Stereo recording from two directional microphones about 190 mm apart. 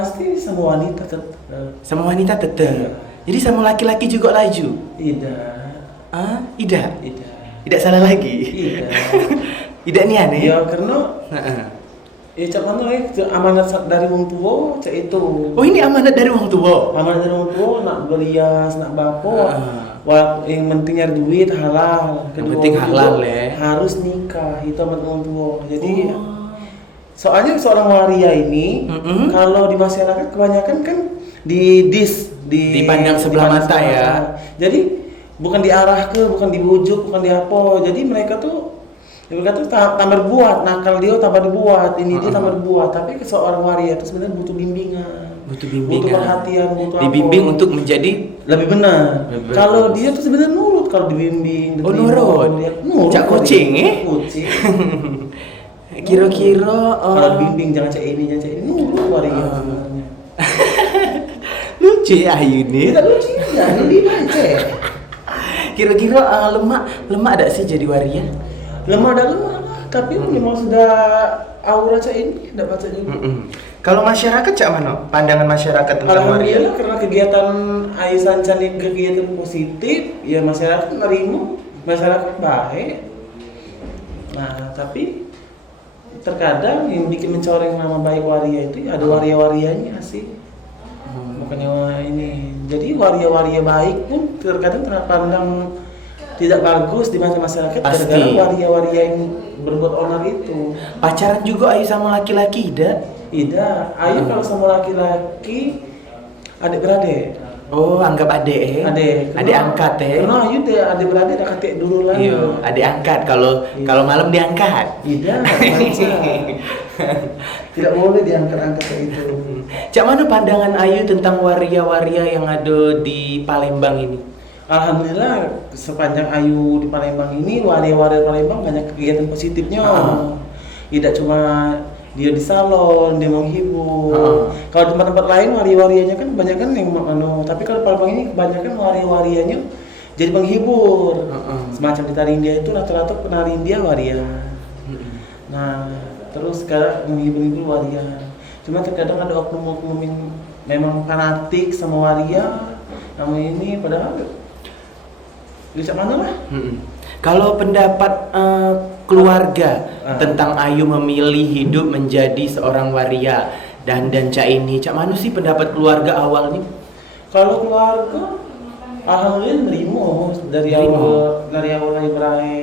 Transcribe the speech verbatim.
Pasti sama wanita tetap. Sama wanita tetap. Iya. Jadi sama laki-laki juga laju? Tidak. Ah, tidak? Tidak. Tidak salah lagi? Tidak. Tidak nih aneh? Ya karena ya cak mana itu amanat dari wong tua cak itu. Oh ini amanat dari wong tua? Amanat dari wong tua, nak belias, nak bapo. Ah. Wah, yang penting nyari duit halal. Kedua, yang penting halal ya. Harus nikah, itu amanat wong tua. Jadi oh. Soalnya seorang waria ini mm-hmm. kalau di masyarakat kebanyakan kan di dis di dipandang sebelah mata ya. Jadi bukan diarah ke, bukan dibujuk, bukan diapo. Jadi mereka tuh mereka tuh tambah buat, nakal dia tambah dibuat, ini uh-huh. dia tambah dibuat. Tapi seorang waria itu sebenarnya butuh bimbingan. Butuh bimbingan. Butuh perhatian, butuh dibimbing apa. Untuk menjadi lebih benar. Lebih kalau benar. Dia tuh sebenarnya nurut kalau dibimbing. Oh nurut. Nurut. Cak kucing eh? Kucing. Kira-kira uh, kalau bimbing jangan cek ini, jangan cek ini, nurut waria uh. sebenarnya. Lucu ya Ayu nih. Tidak lucu ya, ini aja. Kira-kira uh, lemak, lemak ada sih jadi waria? Lemak ada lemak, tapi mm-hmm. memang sudah aura cak ini, tidak baca juga. Mm-hmm. Kalau masyarakat cak mana? Pandangan masyarakat tentang waria? Alhamdulillah karena kegiatan Aisan Canik kegiatan positif, ya masyarakat menerima, masyarakat baik. Nah tapi terkadang yang bikin mencoreng nama baik waria itu ada waria-warianya sih, hmm. bukannya ini. Jadi waria-waria baik pun terkadang terpandang tidak bagus di mata masyarakat gara-gara waria-waria yang berbuat onar itu. Pacaran juga Ayu sama laki-laki tidak? Tidak. Ayu hmm. kalau sama laki-laki adik beradik. Oh, anggap adik eh? Adik. Adik angkat eh? Karena Ayu deh adik beradik dah ketik dulu lah. Iya, adik angkat. Kalau iya. kalau malam diangkat. Tidak, tidak boleh diangkat-angkat kayak itu. Cak mana pandangan Ayu tentang waria-waria yang ada di Palembang ini? Alhamdulillah sepanjang Ayu di Palembang ini waria-waria Palembang banyak kegiatan positifnya. Uh-huh. Tidak cuma dia di salon, dia menghibur. Uh-huh. Kalau tempat-tempat lain waria-warianya kan banyak kan yang anu, tapi kalau Palembang ini kebanyakan waria-warianya jadi penghibur. Uh-huh. Semacam di tari India itu rata-rata penari India waria. Uh-huh. Nah, terus sekarang menghibur-hibur waria. Cuma terkadang ada oknum-oknum yang memang fanatik sama waria. Namun ini padahal bisa mana lah. Uh-huh. Kalau pendapat uh, keluarga uh. tentang Ayu memilih hidup menjadi seorang waria dan dan cak ini, cak mana sih pendapat keluarga awalnya? Kalau keluarga, alhamdulillah nerimo dari awal dari awal Ayu berakhir.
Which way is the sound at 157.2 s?
35° right (ahead or behind).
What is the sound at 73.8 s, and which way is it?
A woman's voice, 20° right (ahead or behind).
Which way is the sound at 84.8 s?
55° left (ahead or behind).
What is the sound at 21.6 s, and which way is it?
A man's voice, 55° left (ahead or behind).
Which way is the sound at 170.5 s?
55° left (ahead or behind).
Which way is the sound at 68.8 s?
50° left (ahead or behind).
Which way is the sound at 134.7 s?
55° left (ahead or behind).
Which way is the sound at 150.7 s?
60° left (ahead or behind).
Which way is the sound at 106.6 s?
55° left (ahead or behind).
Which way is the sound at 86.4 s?
50° left (ahead or behind).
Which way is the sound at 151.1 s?
60° left (ahead or behind).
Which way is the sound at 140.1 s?
60° left (ahead or behind).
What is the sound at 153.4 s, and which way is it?
Speech, 60° left (ahead or behind).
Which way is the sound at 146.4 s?
60° left (ahead or behind).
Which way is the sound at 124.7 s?
60° left (ahead or behind).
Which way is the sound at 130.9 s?
55° left (ahead or behind).